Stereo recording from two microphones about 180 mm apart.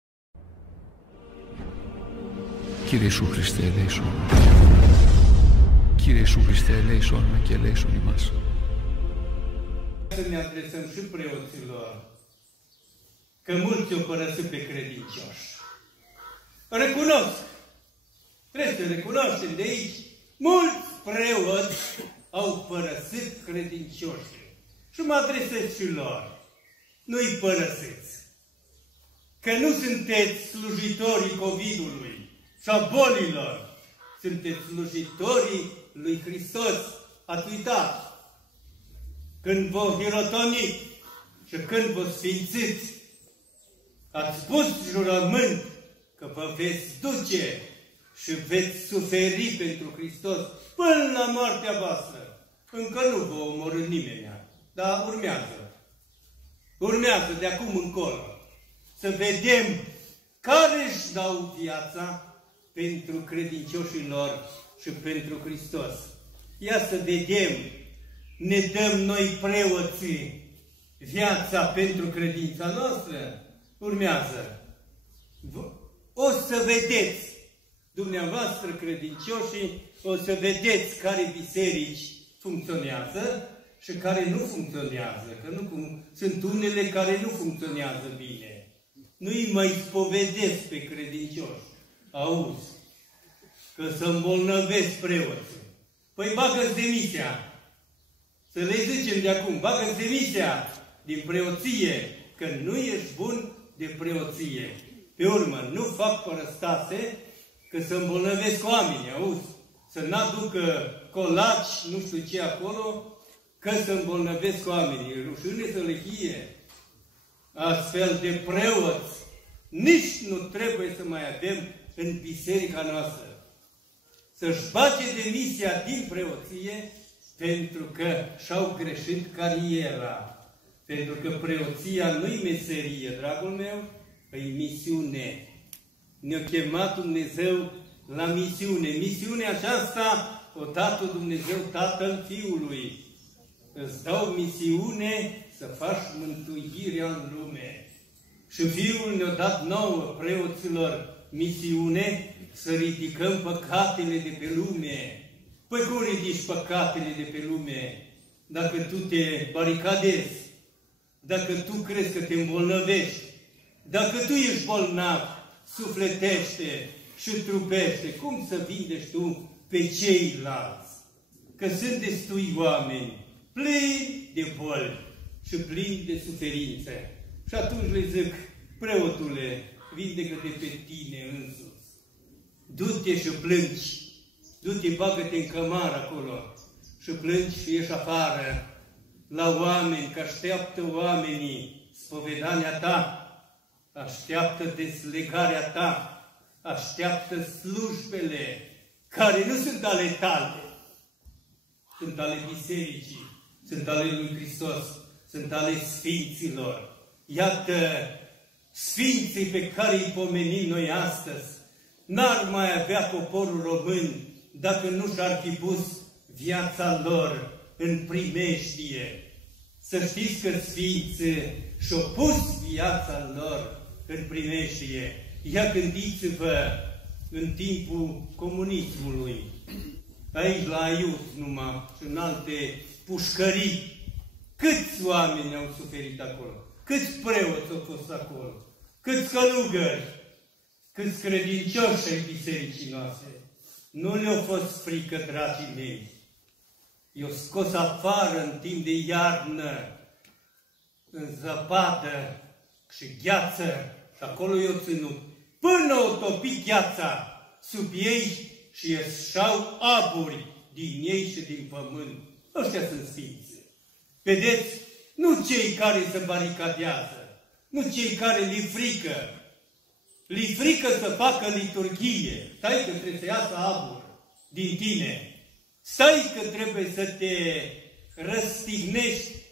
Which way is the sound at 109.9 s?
Centre (ahead or behind).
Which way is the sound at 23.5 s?
Centre (ahead or behind).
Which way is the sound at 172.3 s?
Centre (ahead or behind).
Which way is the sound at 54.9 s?
65° left (ahead or behind).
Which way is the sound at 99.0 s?
Centre (ahead or behind).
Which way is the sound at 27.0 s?
Centre (ahead or behind).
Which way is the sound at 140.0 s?
Centre (ahead or behind).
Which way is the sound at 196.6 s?
Centre (ahead or behind).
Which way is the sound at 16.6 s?
Centre (ahead or behind).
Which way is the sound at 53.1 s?
Centre (ahead or behind).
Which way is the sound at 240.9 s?
Centre (ahead or behind).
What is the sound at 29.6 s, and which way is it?
A man's voice, centre (ahead or behind).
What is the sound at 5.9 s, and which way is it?
Speech, centre (ahead or behind).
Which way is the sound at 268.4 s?
Centre (ahead or behind).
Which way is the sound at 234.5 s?
Centre (ahead or behind).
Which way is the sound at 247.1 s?
Centre (ahead or behind).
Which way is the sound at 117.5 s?
Centre (ahead or behind).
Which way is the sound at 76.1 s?
Centre (ahead or behind).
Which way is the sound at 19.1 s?
Centre (ahead or behind).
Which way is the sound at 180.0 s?
Centre (ahead or behind).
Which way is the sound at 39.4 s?
Centre (ahead or behind).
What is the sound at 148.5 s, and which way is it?
A man's voice, centre (ahead or behind).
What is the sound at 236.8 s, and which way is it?
A man's voice, centre (ahead or behind).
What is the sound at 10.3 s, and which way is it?
Speech, centre (ahead or behind).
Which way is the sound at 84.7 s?
Centre (ahead or behind).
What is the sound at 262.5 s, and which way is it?
A man's voice, centre (ahead or behind).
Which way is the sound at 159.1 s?
Centre (ahead or behind).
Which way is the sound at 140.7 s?
Centre (ahead or behind).